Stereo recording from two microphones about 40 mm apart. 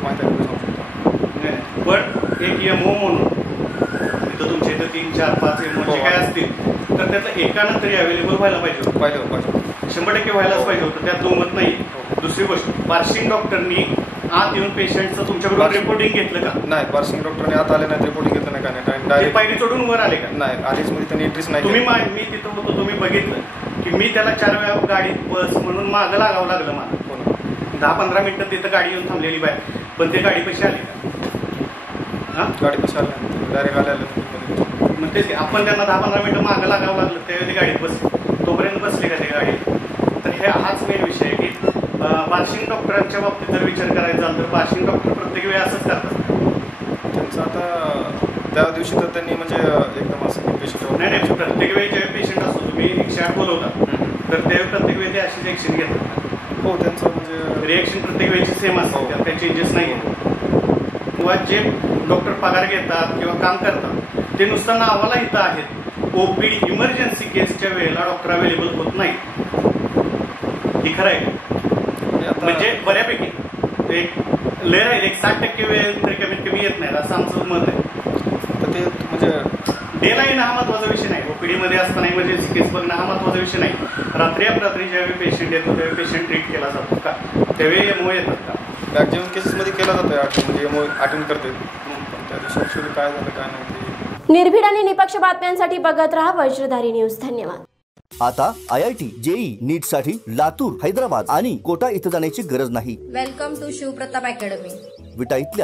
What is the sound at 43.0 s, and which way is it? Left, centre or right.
A man's voice, left.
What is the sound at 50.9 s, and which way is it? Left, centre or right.
A man's voice, left.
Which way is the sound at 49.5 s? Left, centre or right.
Centre.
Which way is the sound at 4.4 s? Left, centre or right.
Left.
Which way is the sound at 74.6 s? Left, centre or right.
Left.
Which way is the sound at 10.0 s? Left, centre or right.
Left.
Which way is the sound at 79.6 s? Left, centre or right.
Left.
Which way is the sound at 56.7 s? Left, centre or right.
Left.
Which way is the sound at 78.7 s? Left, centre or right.
Left.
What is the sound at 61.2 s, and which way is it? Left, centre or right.
A man's voice, left.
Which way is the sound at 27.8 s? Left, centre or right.
Left.